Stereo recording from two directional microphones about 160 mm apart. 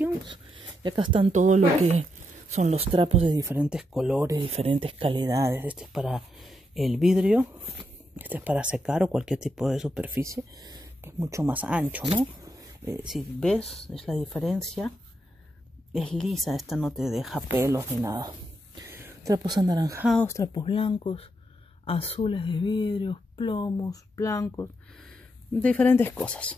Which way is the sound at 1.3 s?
50° right (ahead or behind).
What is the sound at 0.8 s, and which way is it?
Speech, 30° right (ahead or behind).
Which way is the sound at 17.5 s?
15° right (ahead or behind).